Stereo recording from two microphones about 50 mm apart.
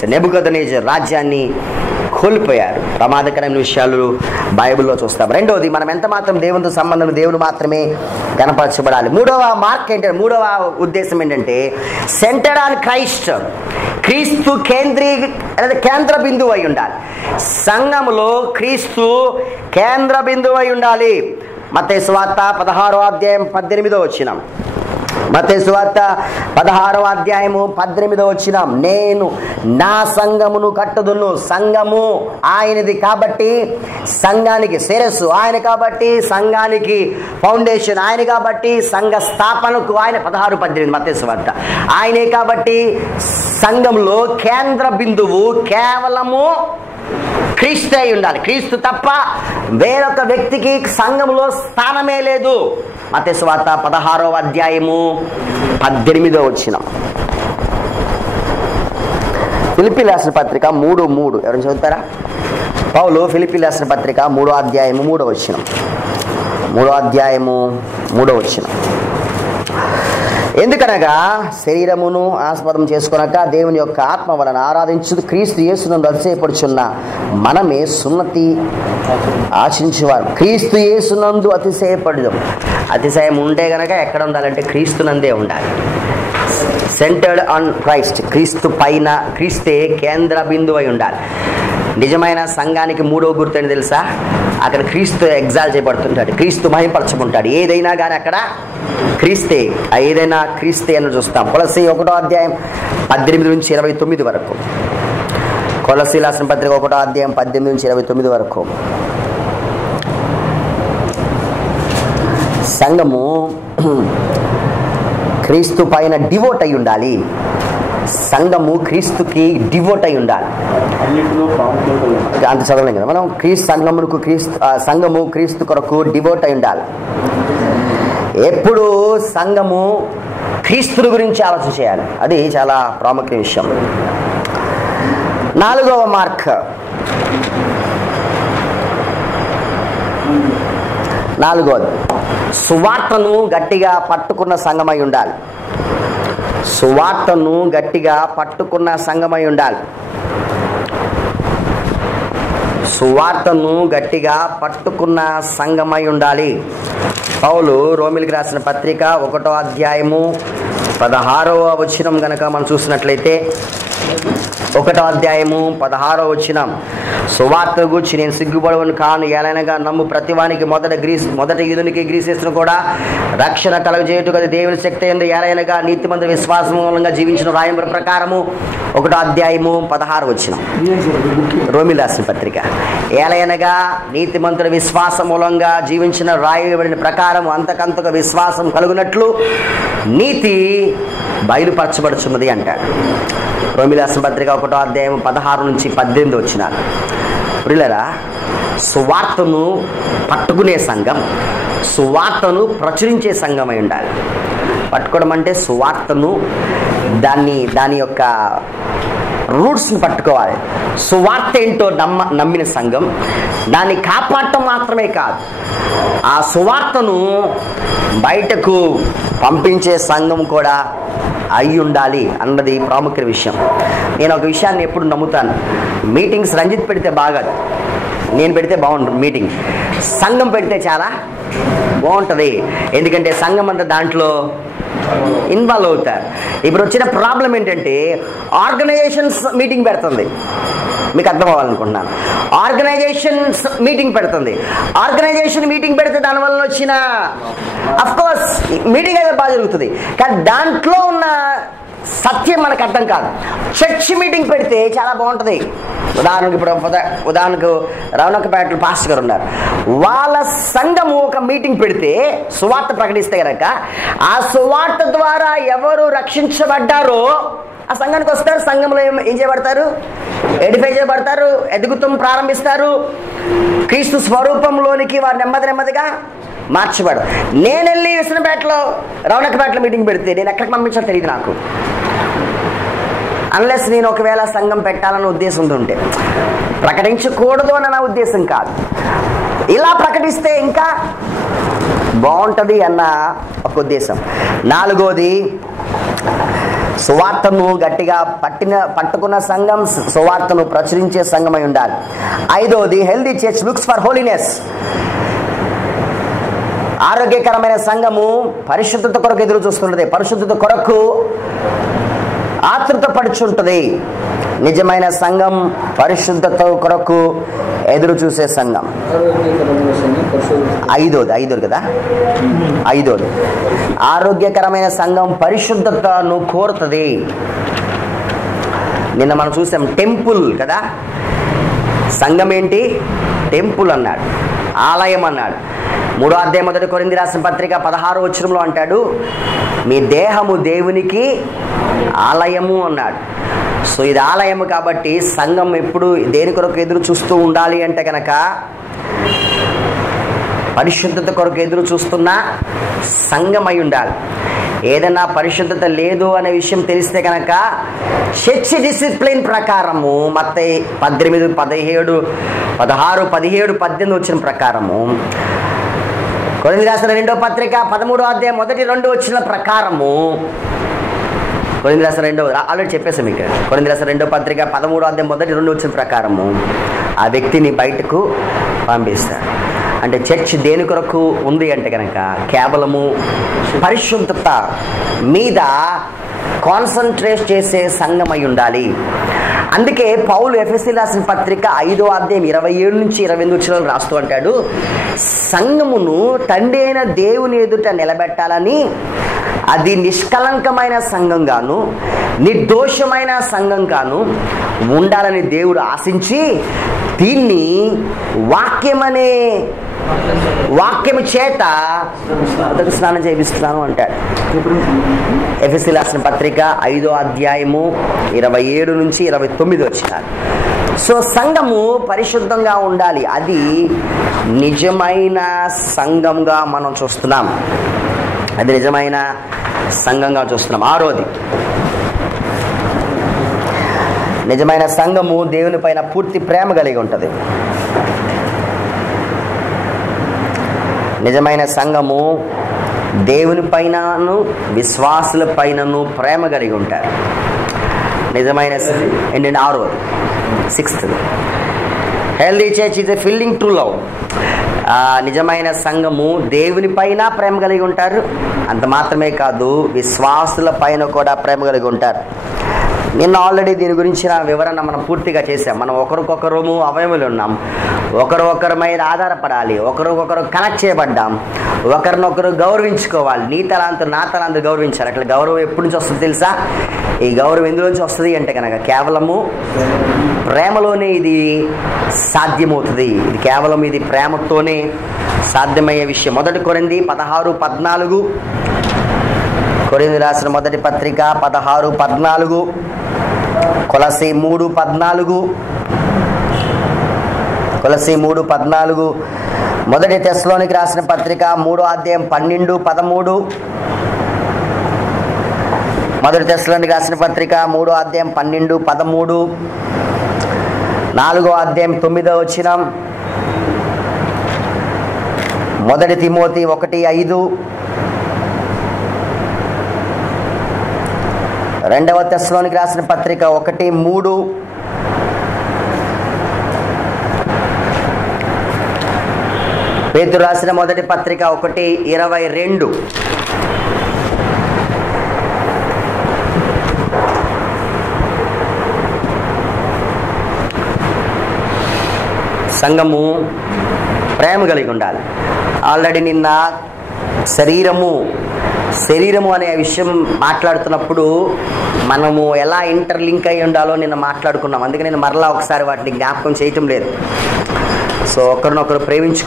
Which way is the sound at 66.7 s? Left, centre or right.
Right.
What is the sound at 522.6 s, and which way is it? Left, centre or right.
A man's voice, right.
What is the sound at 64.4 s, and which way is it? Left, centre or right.
Speech, right.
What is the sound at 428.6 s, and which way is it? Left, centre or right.
A man's voice, right.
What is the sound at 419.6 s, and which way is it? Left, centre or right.
A woman's voice, right.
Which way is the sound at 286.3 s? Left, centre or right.
Right.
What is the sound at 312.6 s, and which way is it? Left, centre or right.
Speech, right.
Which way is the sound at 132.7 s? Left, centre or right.
Right.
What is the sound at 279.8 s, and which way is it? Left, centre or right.
A man's voice, right.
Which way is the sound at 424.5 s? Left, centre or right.
Right.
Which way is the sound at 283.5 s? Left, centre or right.
Right.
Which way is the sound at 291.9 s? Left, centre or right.
Right.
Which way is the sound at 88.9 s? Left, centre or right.
Right.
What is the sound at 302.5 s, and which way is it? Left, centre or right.
A man's voice, right.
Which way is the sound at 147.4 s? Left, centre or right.
Right.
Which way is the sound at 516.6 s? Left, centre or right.
Right.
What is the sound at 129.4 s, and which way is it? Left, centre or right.
Speech, right.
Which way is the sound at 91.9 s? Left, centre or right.
Right.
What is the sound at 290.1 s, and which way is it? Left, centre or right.
A man's voice, right.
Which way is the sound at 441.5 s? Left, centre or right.
Right.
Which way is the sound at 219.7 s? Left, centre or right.
Right.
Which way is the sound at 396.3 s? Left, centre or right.
Right.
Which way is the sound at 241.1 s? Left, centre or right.
Right.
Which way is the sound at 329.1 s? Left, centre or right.
Right.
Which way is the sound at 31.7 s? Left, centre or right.
Right.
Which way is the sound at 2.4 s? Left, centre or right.
Centre.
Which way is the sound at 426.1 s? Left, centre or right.
Right.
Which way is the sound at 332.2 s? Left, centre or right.
Right.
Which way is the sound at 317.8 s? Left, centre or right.
Right.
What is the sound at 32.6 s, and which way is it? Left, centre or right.
A man's voice, right.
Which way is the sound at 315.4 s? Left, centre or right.
Right.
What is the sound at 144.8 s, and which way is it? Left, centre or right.
A man's voice, right.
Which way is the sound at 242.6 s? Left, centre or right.
Right.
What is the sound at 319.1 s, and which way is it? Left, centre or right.
A man's voice, centre.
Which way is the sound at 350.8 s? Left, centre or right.
Right.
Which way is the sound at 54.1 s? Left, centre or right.
Right.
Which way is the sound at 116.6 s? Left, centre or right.
Right.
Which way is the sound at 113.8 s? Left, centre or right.
Right.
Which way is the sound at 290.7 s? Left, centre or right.
Right.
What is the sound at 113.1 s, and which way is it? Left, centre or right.
Speech, right.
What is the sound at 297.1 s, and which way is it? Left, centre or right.
A man's voice, right.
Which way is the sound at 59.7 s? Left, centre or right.
Right.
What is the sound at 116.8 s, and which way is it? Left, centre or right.
A man's voice, right.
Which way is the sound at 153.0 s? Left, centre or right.
Right.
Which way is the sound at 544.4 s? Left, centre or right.
Right.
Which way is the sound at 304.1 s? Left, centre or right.
Right.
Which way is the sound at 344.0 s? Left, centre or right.
Right.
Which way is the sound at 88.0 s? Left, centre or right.
Right.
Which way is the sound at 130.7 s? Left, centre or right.
Right.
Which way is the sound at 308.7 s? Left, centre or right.
Right.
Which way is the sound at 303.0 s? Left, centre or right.
Right.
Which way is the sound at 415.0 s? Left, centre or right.
Centre.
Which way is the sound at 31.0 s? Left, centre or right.
Right.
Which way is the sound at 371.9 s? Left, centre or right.
Right.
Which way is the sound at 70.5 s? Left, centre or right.
Right.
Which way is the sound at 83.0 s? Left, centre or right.
Right.